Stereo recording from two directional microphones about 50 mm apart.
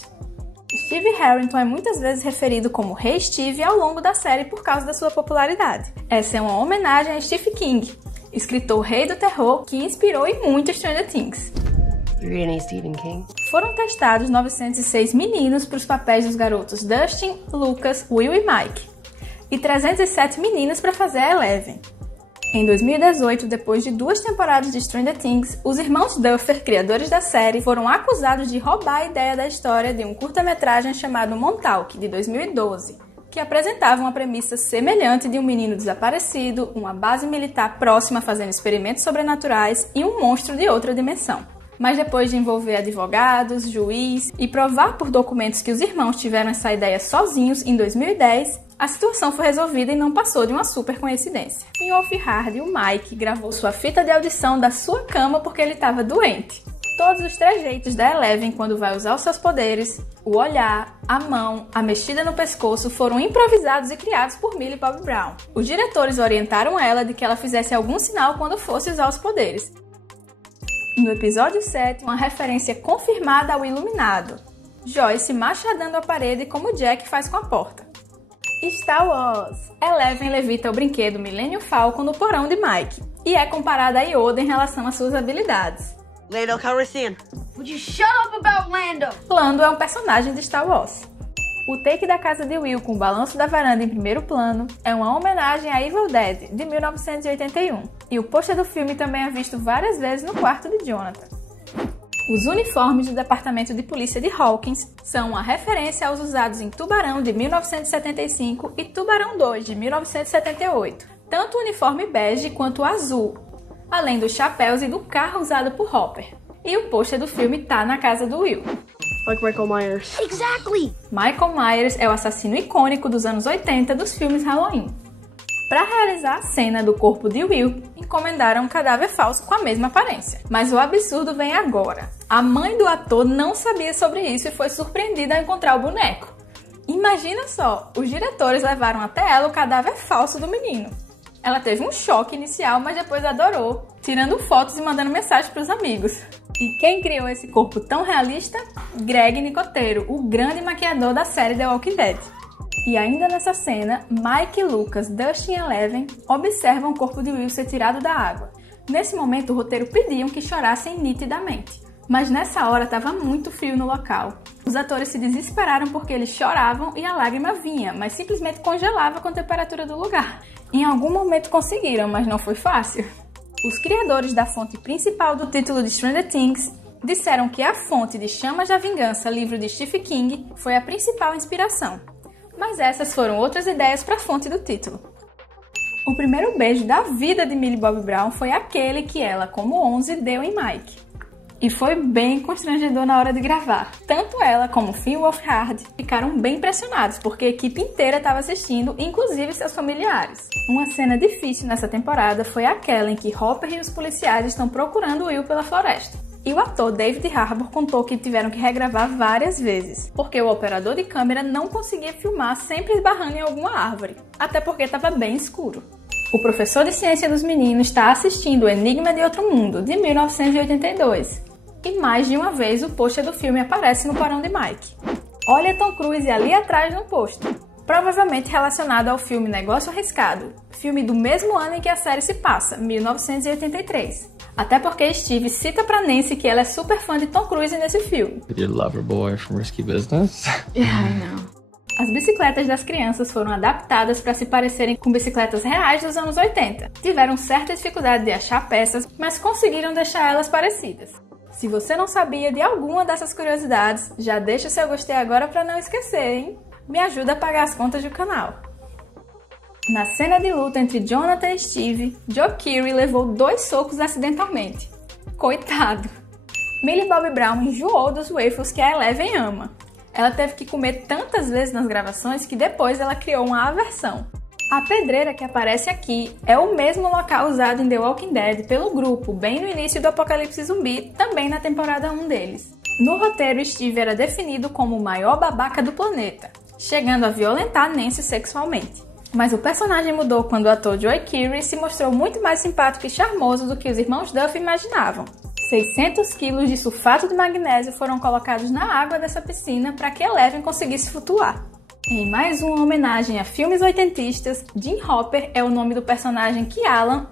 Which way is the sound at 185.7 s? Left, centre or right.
Centre.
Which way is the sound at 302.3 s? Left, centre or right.
Left.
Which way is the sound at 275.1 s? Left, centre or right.
Left.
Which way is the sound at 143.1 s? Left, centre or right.
Left.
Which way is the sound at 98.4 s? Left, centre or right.
Left.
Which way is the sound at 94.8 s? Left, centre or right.
Left.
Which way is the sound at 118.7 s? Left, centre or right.
Centre.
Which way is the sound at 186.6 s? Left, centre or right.
Left.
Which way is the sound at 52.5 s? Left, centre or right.
Centre.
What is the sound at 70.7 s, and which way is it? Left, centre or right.
Music, centre.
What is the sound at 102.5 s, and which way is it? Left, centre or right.
A woman's voice, left.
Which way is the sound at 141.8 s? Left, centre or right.
Left.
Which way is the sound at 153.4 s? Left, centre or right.
Left.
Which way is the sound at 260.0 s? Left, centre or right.
Left.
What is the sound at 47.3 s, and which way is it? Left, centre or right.
A woman's voice, left.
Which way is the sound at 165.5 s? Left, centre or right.
Left.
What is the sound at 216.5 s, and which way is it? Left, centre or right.
A woman's voice, left.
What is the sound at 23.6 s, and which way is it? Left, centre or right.
A woman's voice, left.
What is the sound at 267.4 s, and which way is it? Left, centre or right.
A woman's voice, left.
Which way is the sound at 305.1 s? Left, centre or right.
Left.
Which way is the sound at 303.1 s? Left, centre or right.
Left.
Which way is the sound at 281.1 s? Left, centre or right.
Left.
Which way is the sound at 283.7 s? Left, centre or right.
Left.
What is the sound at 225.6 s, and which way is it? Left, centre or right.
A woman's voice, left.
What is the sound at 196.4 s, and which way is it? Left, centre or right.
A woman's voice, left.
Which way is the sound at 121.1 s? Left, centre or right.
Left.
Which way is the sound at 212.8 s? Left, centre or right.
Left.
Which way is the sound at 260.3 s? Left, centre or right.
Left.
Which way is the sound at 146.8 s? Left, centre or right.
Left.